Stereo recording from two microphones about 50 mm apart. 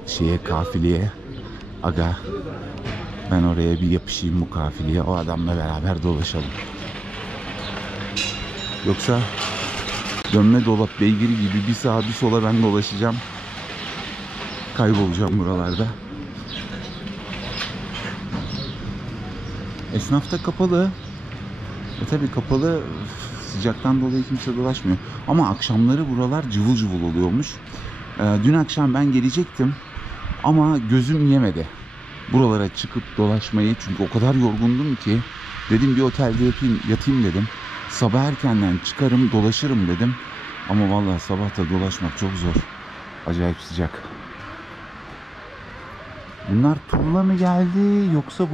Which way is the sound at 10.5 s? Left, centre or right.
Left.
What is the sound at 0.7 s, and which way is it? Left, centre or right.
Speech, right.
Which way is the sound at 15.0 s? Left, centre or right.
Left.